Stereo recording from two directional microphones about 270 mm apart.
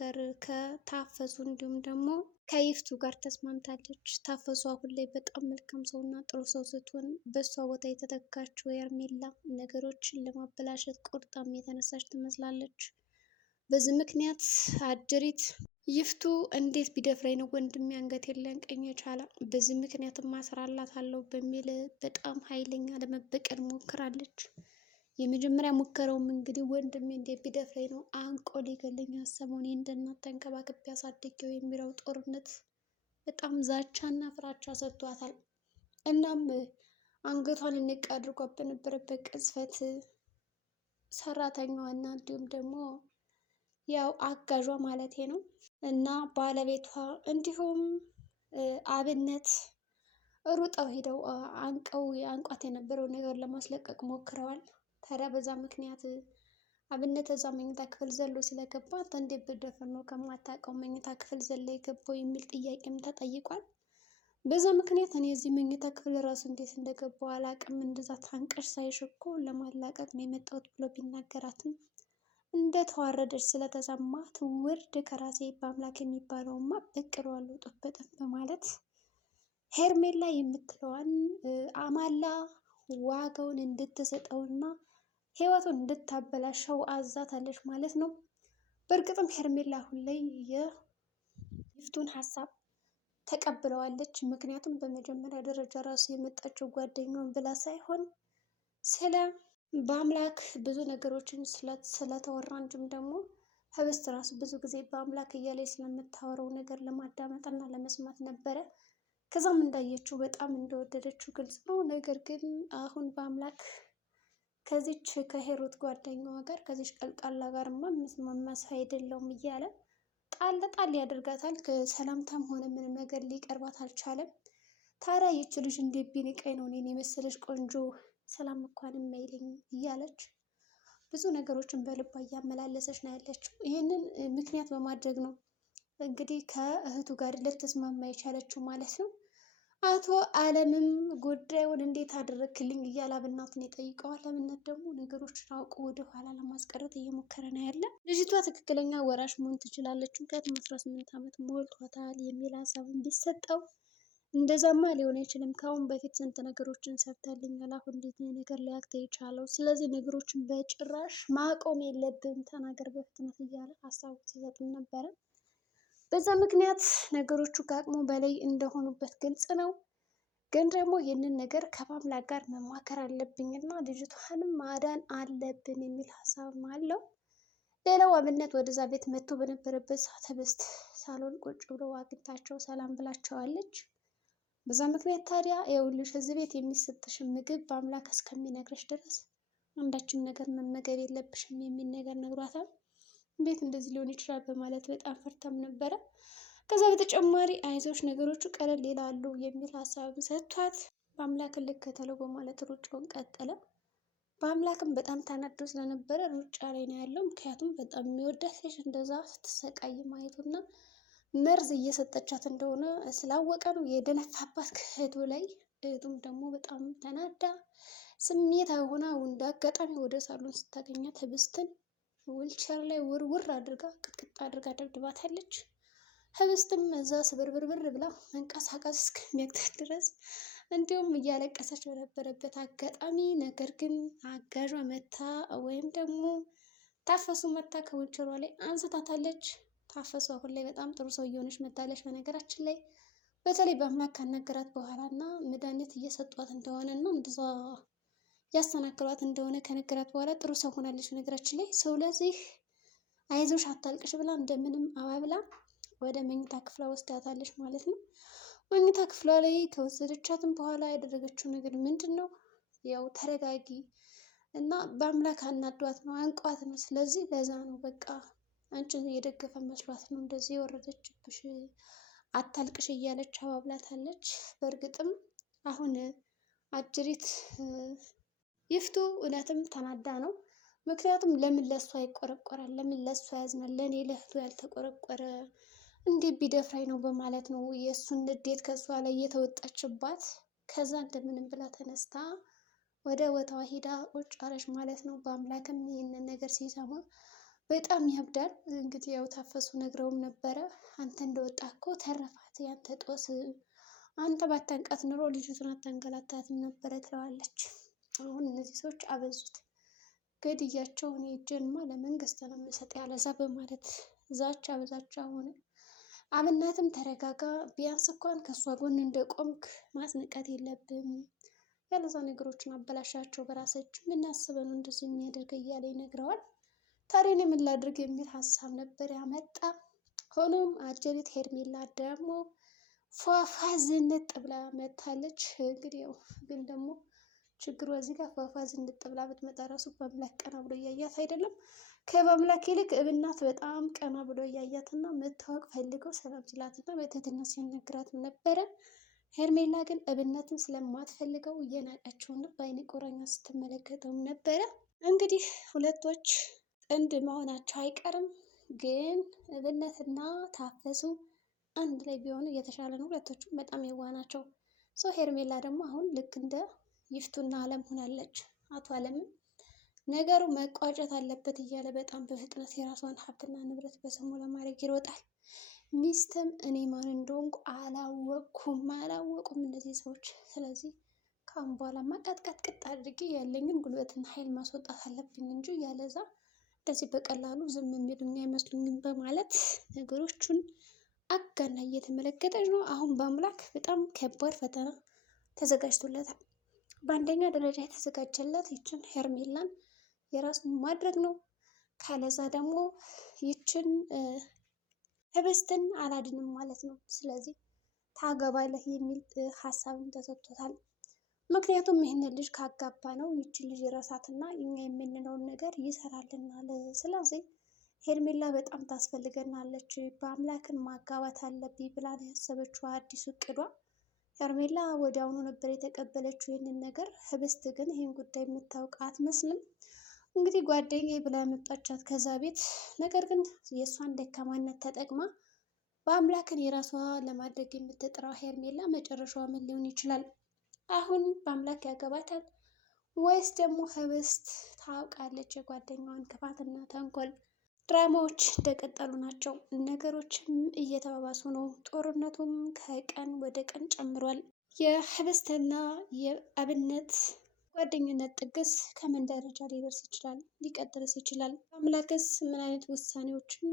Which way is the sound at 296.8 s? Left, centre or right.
Left.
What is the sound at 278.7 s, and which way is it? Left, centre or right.
A woman's voice, left.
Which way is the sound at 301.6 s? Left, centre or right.
Left.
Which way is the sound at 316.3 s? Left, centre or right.
Left.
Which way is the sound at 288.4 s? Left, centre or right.
Left.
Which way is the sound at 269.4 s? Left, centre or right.
Left.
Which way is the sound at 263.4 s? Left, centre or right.
Left.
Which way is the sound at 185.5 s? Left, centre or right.
Centre.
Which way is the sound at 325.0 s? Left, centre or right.
Left.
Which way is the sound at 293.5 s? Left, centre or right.
Left.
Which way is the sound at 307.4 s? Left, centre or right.
Left.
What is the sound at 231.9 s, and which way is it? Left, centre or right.
Speech, left.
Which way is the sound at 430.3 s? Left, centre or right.
Left.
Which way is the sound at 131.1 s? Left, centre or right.
Left.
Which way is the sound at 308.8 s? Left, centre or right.
Left.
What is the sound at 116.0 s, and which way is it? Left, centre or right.
A woman's voice, left.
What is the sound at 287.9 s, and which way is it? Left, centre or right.
Speech, centre.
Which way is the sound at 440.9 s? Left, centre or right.
Left.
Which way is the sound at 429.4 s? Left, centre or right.
Left.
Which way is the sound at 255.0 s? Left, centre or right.
Left.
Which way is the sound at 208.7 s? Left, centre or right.
Left.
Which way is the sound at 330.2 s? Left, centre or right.
Left.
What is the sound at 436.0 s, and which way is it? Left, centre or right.
A woman's voice, left.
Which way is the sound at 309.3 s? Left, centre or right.
Centre.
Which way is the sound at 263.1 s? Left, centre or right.
Centre.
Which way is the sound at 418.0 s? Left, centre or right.
Left.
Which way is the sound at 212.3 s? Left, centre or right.
Left.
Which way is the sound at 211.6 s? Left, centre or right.
Centre.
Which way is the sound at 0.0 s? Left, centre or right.
Left.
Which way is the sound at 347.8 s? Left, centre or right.
Left.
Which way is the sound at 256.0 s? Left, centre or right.
Left.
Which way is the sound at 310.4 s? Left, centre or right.
Left.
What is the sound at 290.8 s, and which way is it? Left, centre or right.
Speech, left.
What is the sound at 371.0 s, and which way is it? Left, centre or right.
Speech, left.